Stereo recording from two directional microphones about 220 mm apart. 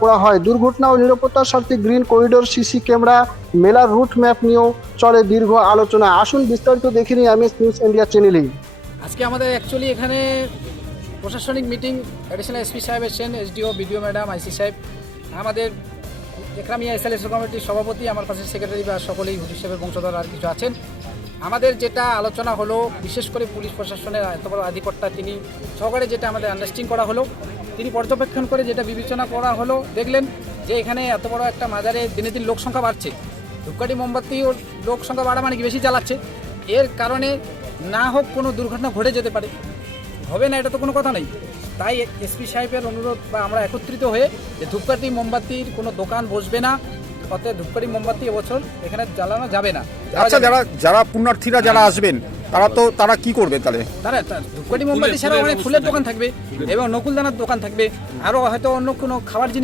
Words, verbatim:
করা হয়। দুর্ঘটনা ও নিরাপত্তার স্বার্থে গ্রিন করিডোর, সিসি ক্যামেরা, মেলার রুট ম্যাপ নিয়েও চলে দীর্ঘ আলোচনা। আসুন বিস্তারিত দেখে নিই এমএস নিউজ ইন্ডিয়া চ্যানেলে। আজকে আমাদের অ্যাকচুয়ালি এখানে প্রশাসনিক মিটিং, অ্যাডিশনাল এসপি সাহেব এসেছেন, এসডিও, বিডিও ম্যাডাম, আইসি সাহেব, আমাদের একরামিয়া এসএলএস কমিটির সভাপতি, আমার কাছে সেক্রেটারি বা সকলেই হুজুর সাহেবের বংশধর আর কিছু আছেন। আমাদের যেটা আলোচনা হলো, বিশেষ করে পুলিশ প্রশাসনের এত বড় আধিকর্তা তিনি সহকারে যেটা আমাদের আন্ডারস্ট্যান্ডিং করা হলো, তিনি পর্যবেক্ষণ করে যেটা বিবেচনা করা হলো, দেখলেন যে এখানে এত বড় একটা মাজারে দিনে দিন লোক সংখ্যা বাড়ছে, ধূপকাঠি মোমবাতি ও লোক সংখ্যা বাড়া মানে কি বেশি জ্বালাচ্ছে, এর কারণে না হোক কোনো দুর্ঘটনা ঘটে যেতে পারে, হবে না এটা তো কোনো কথা নেই। তাই এসপি সাহেবের অনুরোধ বা আমরা একত্রিত হয়ে যে ধূপকাঠি মোমবাতির কোনো দোকান বসবে না, অতএব ধূপকাঠি মোমবাতি এবছর এখানে জ্বালানো যাবে না। আচ্ছা, যারা যারা পুণ্যার্থীরা যারা আসবেন তারা তো তারা কি করবে তাহলে? তারা ধূপকাঠি মোমবাতি ছাড়া অনেক ফুলের দোকান থাকবে এবং নকুলদানার দোকান থাকবে, আরও হয়তো অন্য কোনো খাবার জিনিস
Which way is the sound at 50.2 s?
10° left (ahead or behind).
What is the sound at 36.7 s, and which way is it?
Speech, centre (ahead or behind).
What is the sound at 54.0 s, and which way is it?
Speech, centre (ahead or behind).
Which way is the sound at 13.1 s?
25° left (ahead or behind).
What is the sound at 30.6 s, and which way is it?
Speech, 25° left (ahead or behind).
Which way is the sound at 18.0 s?
Centre (ahead or behind).